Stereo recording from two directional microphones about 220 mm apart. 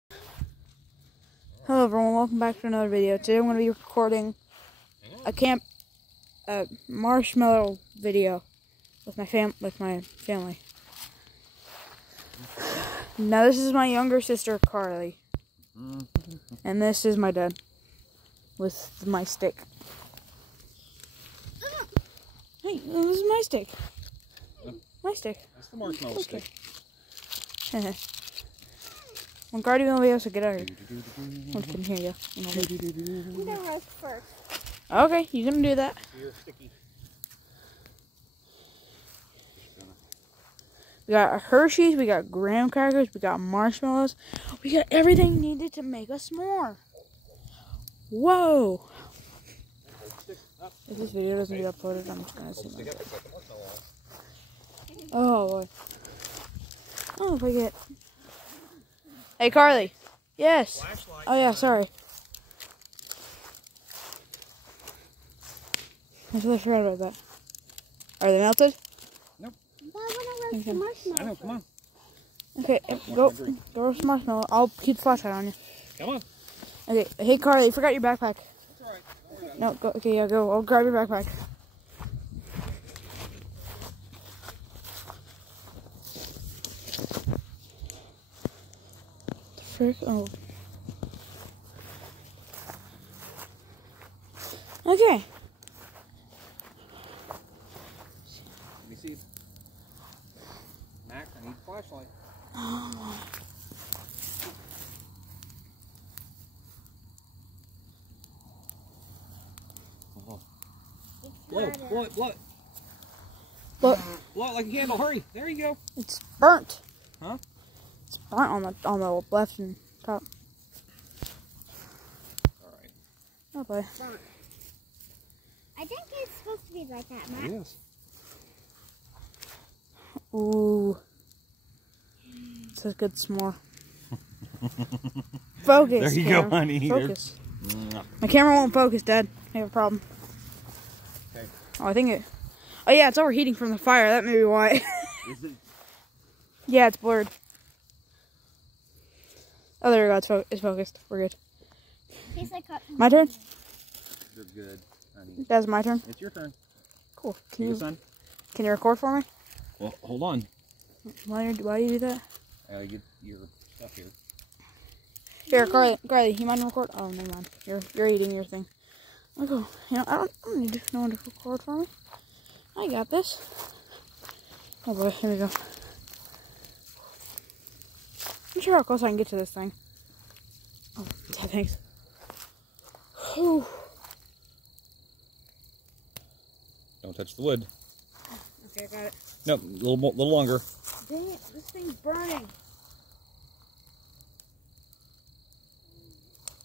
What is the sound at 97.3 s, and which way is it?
Walk, 10° right (ahead or behind).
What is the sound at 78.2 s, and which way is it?
Speech, 25° right (ahead or behind).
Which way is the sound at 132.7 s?
10° right (ahead or behind).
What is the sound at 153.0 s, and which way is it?
Speech, 15° right (ahead or behind).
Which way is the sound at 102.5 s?
20° right (ahead or behind).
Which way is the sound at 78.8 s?
45° right (ahead or behind).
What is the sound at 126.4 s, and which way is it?
Speech, 35° right (ahead or behind).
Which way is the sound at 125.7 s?
35° right (ahead or behind).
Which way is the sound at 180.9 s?
15° right (ahead or behind).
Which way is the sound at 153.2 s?
30° right (ahead or behind).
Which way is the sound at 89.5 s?
50° right (ahead or behind).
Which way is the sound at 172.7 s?
25° right (ahead or behind).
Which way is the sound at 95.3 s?
10° right (ahead or behind).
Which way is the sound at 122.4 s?
25° left (ahead or behind).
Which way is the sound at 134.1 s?
15° left (ahead or behind).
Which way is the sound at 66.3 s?
30° right (ahead or behind).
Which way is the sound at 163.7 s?
40° right (ahead or behind).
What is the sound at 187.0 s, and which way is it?
Speech, 30° right (ahead or behind).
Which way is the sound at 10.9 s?
Centre (ahead or behind).